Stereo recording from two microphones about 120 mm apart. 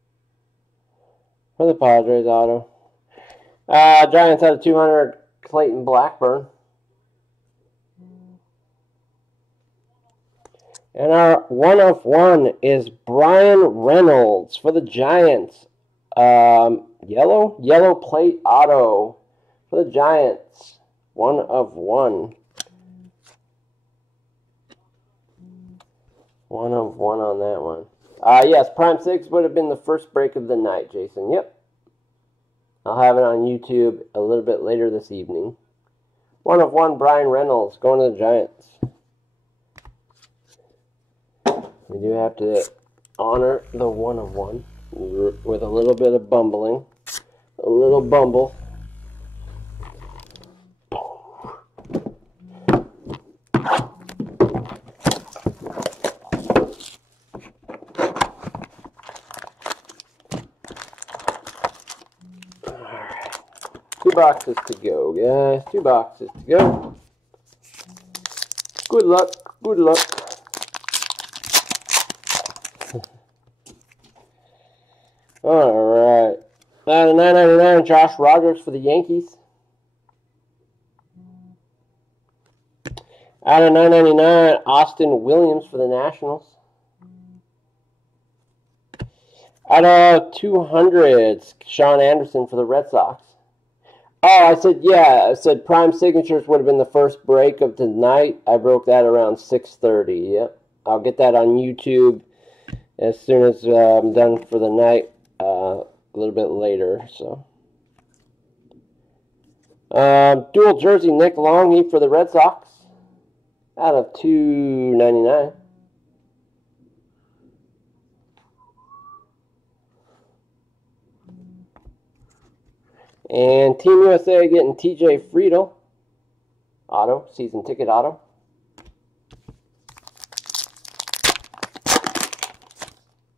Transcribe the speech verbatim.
For the Padres auto. Uh, Giants have a two hundred Clayton Blackburn. And our one of one is Brian Reynolds for the Giants. Um, yellow? Yellow plate auto for the Giants. One of one. One of one on that one. Uh, yes, Prime six would have been the first break of the night, Jason. Yep. I'll have it on YouTube a little bit later this evening. One of one, Brian Reynolds, going to the Giants. We do have to honor the one of one with a little bit of bumbling. A little bumble. Alright. Two boxes to go, guys. Two boxes to go. Good luck. Good luck. Alright. Out of nine ninety-nine, Josh Rogers for the Yankees. Out of nine ninety-nine, Austin Williams for the Nationals. Out of two hundred, Sean Anderson for the Red Sox. Oh, I said, yeah, I said Prime Signatures would have been the first break of tonight. I broke that around six thirty. Yep. I'll get that on YouTube as soon as uh, I'm done for the night. Uh, a little bit later, so. Um, dual jersey, Nick Longy for the Red Sox. Out of two ninety-nine. And Team U S A getting T J Friedl. Auto, season ticket auto.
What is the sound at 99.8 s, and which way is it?
Speech, 20° left (ahead or behind).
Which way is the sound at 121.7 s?
25° right (ahead or behind).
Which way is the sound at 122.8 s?
20° left (ahead or behind).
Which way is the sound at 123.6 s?
10° left (ahead or behind).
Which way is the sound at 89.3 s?
10° left (ahead or behind).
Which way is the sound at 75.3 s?
5° left (ahead or behind).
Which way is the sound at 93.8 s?
15° left (ahead or behind).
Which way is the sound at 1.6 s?
5° left (ahead or behind).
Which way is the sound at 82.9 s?
10° left (ahead or behind).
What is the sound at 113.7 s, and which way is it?
Speech, 25° left (ahead or behind).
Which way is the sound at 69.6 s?
20° left (ahead or behind).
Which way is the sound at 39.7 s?
25° right (ahead or behind).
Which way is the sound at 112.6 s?
15° left (ahead or behind).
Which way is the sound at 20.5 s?
25° left (ahead or behind).